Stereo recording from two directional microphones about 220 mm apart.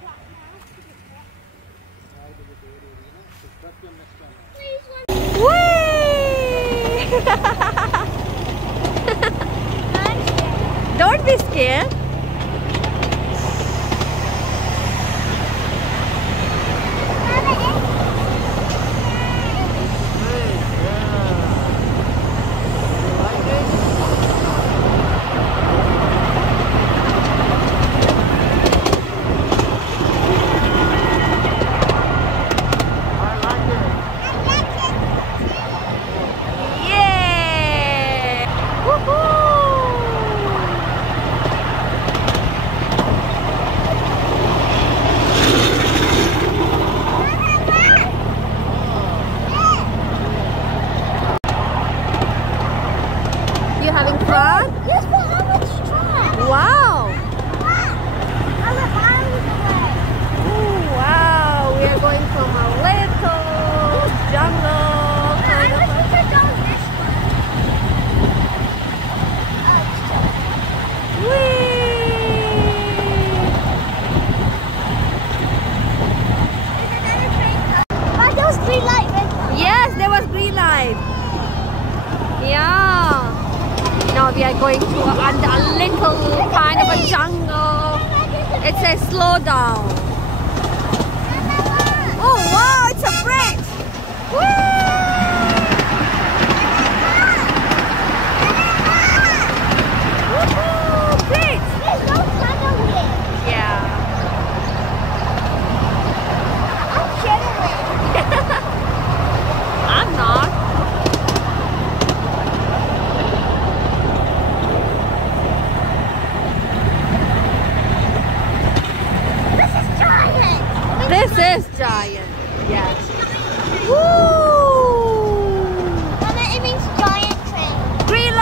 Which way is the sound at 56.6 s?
15° right (ahead or behind).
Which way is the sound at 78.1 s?
15° right (ahead or behind).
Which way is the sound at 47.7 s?
25° right (ahead or behind).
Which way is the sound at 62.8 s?
10° right (ahead or behind).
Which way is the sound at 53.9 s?
15° right (ahead or behind).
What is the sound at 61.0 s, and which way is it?
Cat, 10° right (ahead or behind).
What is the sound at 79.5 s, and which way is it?
Vehicle, centre (ahead or behind).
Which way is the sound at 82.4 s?
10° right (ahead or behind).